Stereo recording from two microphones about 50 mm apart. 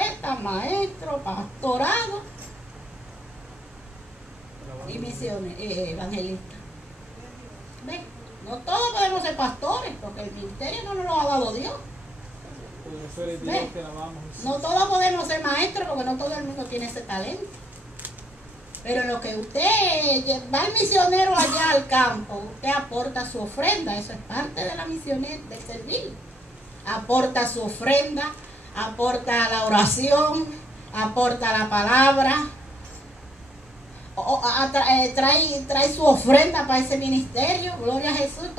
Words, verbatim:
maestro, pastorado y misiones, eh, evangelistas. ¿Ven? No todos podemos ser pastores, porque el ministerio no nos lo ha dado Dios. ¿Ven? No todos podemos ser maestros, porque no todo el mundo tiene ese talento. Pero en lo que usted va el misionero allá al campo, usted aporta su ofrenda, eso es parte de la misión de servir. Aporta su ofrenda, aporta la oración, aporta la palabra, o, a, a, trae, trae, trae su ofrenda para ese ministerio. Gloria a Jesús.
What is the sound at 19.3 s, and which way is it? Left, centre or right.
A woman's voice, left.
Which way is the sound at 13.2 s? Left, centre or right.
Right.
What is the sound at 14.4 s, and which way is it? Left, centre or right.
Speech, left.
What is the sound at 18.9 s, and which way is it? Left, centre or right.
Speech, left.